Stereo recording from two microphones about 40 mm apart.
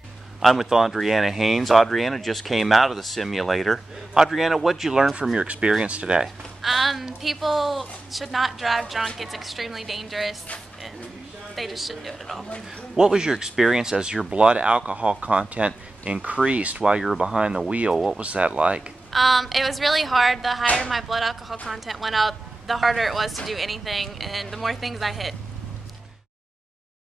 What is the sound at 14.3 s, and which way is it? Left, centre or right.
Speech, right.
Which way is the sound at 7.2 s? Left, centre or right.
Centre.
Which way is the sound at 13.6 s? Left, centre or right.
Centre.